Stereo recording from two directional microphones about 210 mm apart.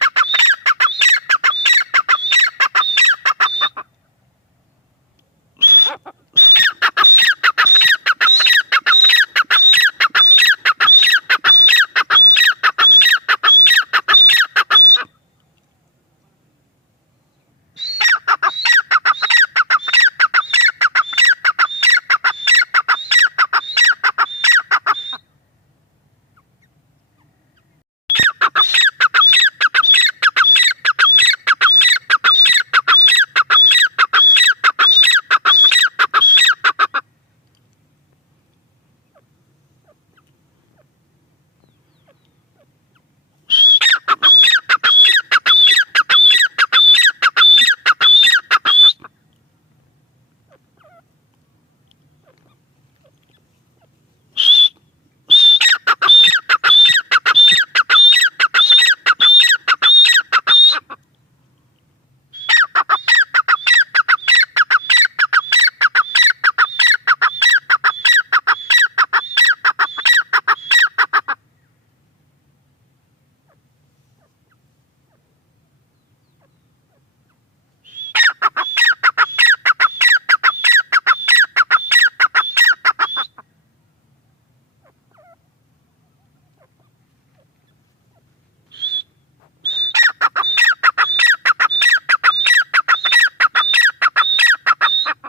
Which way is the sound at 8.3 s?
5° right (ahead or behind).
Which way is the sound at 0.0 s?
30° right (ahead or behind).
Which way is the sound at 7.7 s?
5° right (ahead or behind).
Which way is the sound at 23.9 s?
15° right (ahead or behind).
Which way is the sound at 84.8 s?
15° right (ahead or behind).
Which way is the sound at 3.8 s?
30° right (ahead or behind).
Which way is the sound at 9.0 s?
10° right (ahead or behind).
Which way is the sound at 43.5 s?
20° right (ahead or behind).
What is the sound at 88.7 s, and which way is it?
Whistle, 50° right (ahead or behind).